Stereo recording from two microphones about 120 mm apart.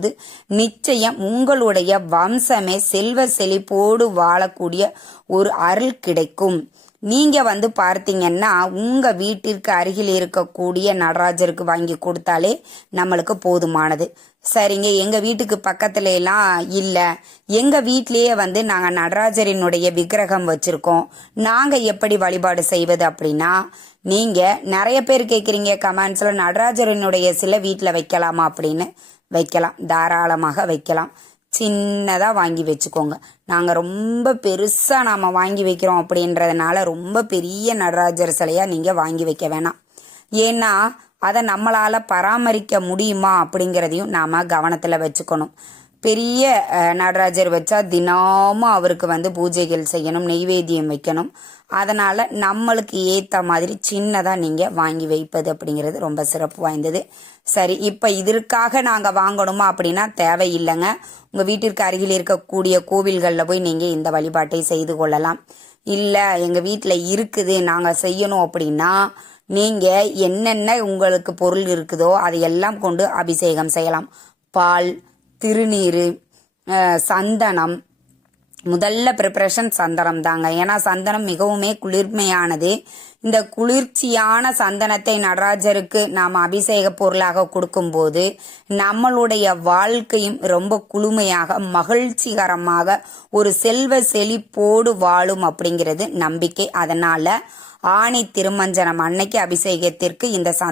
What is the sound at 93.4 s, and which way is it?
A woman's voice, 45° right (ahead or behind).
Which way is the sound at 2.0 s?
35° right (ahead or behind).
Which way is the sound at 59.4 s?
45° right (ahead or behind).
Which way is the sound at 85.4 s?
45° right (ahead or behind).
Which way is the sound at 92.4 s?
30° right (ahead or behind).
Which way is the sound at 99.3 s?
40° right (ahead or behind).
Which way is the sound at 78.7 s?
45° right (ahead or behind).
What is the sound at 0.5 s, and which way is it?
A woman's voice, 50° right (ahead or behind).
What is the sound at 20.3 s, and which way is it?
A woman's voice, 35° right (ahead or behind).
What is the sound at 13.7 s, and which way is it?
A woman's voice, 40° right (ahead or behind).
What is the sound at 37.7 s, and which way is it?
A woman's voice, 30° right (ahead or behind).